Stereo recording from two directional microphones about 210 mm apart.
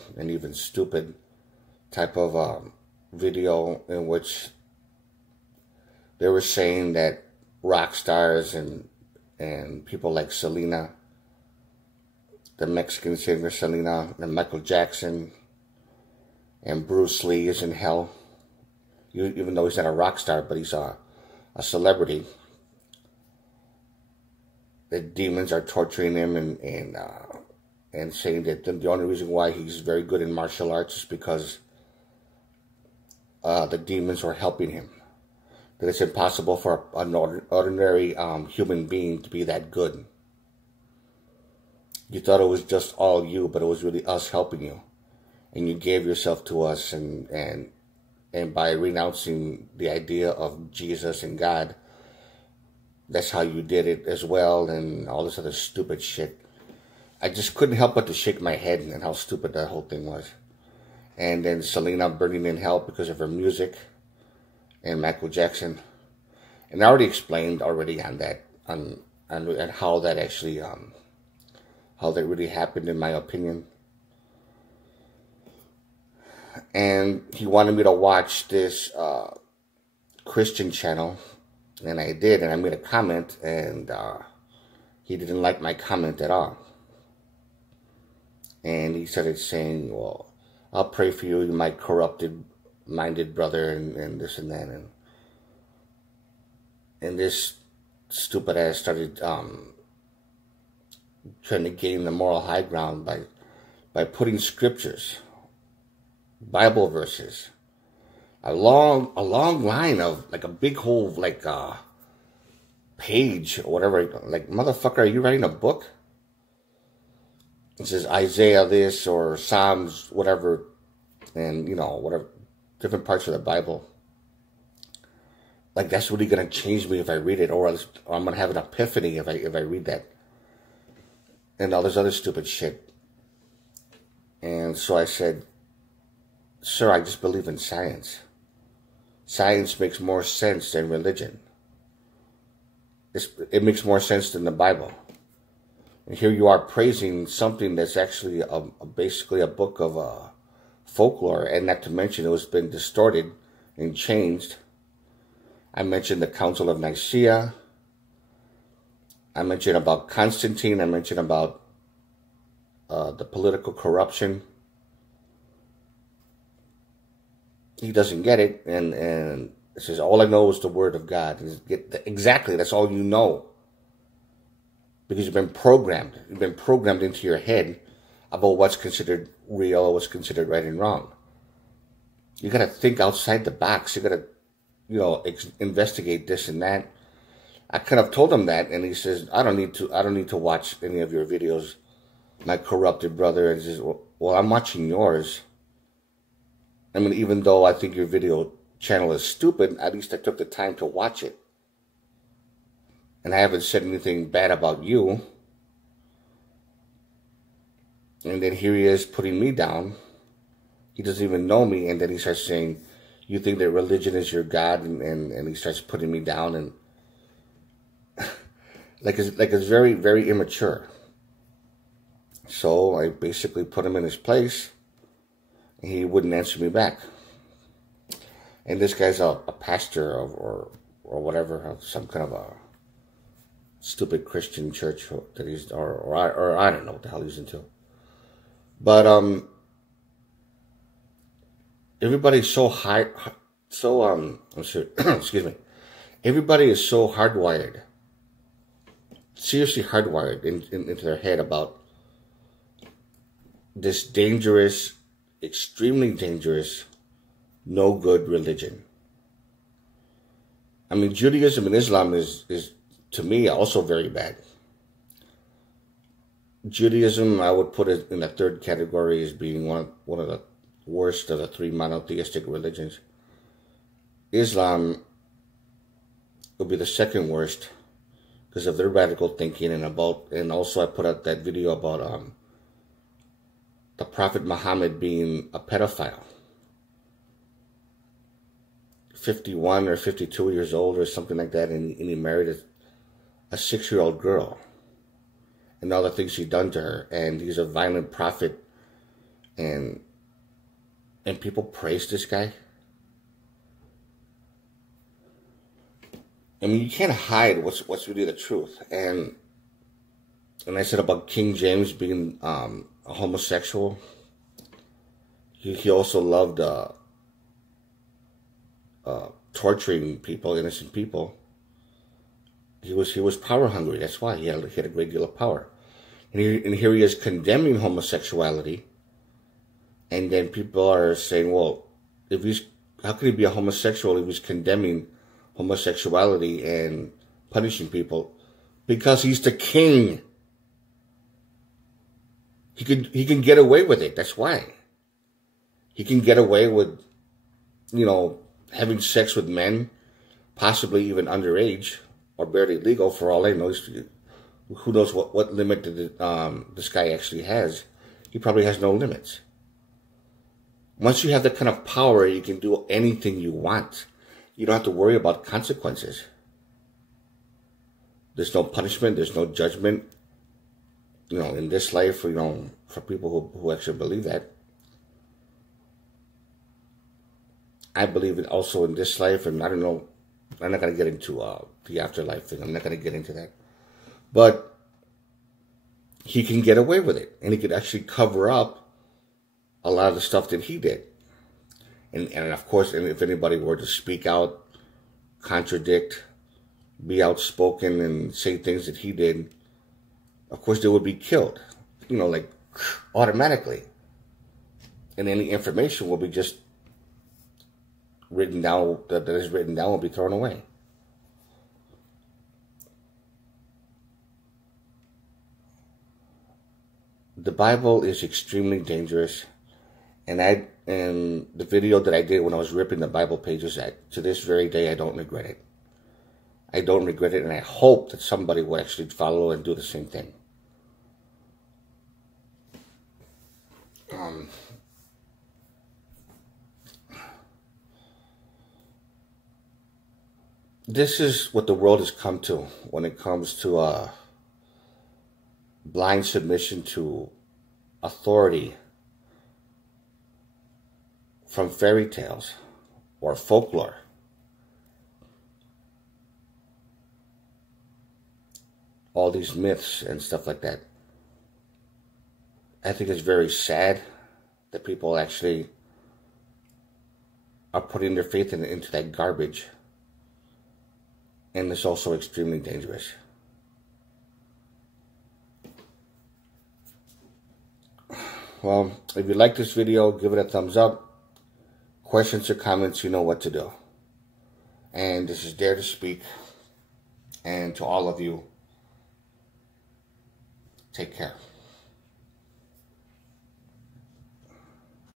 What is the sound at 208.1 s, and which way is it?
Speech, centre (ahead or behind).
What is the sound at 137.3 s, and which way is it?
Speech, 5° right (ahead or behind).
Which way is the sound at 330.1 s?
5° right (ahead or behind).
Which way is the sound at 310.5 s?
5° right (ahead or behind).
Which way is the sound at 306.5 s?
5° right (ahead or behind).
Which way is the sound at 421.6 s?
25° left (ahead or behind).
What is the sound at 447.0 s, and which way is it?
Speech, 10° left (ahead or behind).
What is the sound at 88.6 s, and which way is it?
Speech, 5° right (ahead or behind).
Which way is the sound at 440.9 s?
Centre (ahead or behind).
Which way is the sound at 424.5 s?
25° left (ahead or behind).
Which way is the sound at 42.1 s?
5° right (ahead or behind).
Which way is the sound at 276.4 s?
5° right (ahead or behind).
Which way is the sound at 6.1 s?
5° right (ahead or behind).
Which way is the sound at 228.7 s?
Centre (ahead or behind).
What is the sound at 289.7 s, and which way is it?
Speech, 5° right (ahead or behind).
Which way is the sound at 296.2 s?
Centre (ahead or behind).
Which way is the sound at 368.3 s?
Centre (ahead or behind).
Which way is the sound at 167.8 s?
5° right (ahead or behind).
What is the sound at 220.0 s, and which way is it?
Speech, 5° right (ahead or behind).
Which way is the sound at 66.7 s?
5° right (ahead or behind).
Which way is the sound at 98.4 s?
5° right (ahead or behind).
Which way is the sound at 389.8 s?
Centre (ahead or behind).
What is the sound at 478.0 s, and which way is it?
Speech, 10° right (ahead or behind).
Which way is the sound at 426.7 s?
Centre (ahead or behind).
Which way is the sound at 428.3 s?
25° left (ahead or behind).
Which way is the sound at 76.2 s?
5° right (ahead or behind).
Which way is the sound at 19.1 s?
5° right (ahead or behind).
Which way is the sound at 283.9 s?
5° right (ahead or behind).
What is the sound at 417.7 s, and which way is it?
Speech, 25° left (ahead or behind).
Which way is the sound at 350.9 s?
5° right (ahead or behind).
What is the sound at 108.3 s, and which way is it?
Speech, 5° right (ahead or behind).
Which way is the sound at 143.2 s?
5° right (ahead or behind).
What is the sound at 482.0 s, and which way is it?
Speech, 5° right (ahead or behind).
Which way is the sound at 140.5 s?
5° right (ahead or behind).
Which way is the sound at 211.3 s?
Centre (ahead or behind).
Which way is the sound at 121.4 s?
Centre (ahead or behind).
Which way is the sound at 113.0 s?
5° right (ahead or behind).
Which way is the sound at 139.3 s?
5° right (ahead or behind).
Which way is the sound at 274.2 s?
5° right (ahead or behind).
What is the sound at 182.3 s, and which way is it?
Speech, 5° right (ahead or behind).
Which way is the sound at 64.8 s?
5° right (ahead or behind).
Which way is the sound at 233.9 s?
5° right (ahead or behind).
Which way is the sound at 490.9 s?
Centre (ahead or behind).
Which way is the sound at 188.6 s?
Centre (ahead or behind).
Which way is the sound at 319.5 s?
5° right (ahead or behind).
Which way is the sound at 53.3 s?
5° right (ahead or behind).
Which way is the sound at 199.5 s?
5° right (ahead or behind).